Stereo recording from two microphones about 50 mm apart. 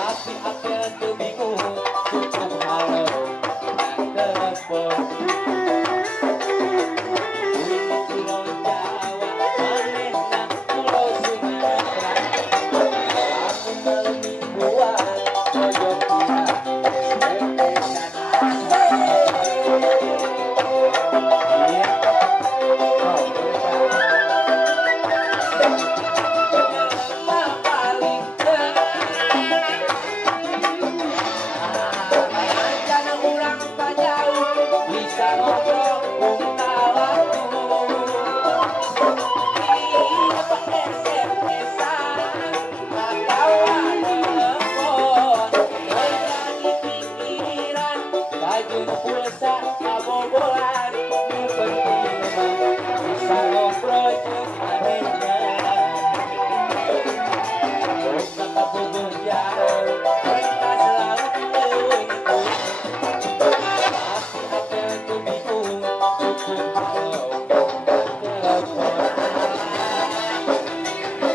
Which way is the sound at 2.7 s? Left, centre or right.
Left.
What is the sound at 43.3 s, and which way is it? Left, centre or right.
Music, left.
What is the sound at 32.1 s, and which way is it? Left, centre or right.
Music, left.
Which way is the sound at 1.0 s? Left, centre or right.
Left.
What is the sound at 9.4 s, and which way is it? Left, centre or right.
Music, left.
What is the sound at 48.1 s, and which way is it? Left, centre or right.
Music, left.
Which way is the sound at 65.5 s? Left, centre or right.
Left.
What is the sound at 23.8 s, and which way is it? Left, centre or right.
Music, left.